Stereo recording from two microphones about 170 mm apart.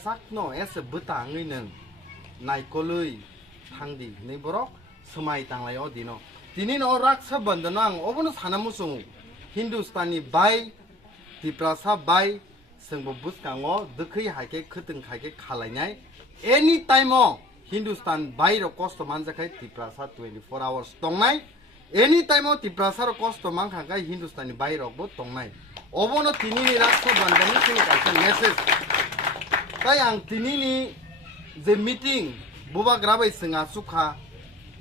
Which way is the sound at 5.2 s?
40° right (ahead or behind).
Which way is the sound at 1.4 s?
25° right (ahead or behind).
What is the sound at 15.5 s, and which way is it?
A man's voice, 35° right (ahead or behind).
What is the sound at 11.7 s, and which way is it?
Speech, 25° right (ahead or behind).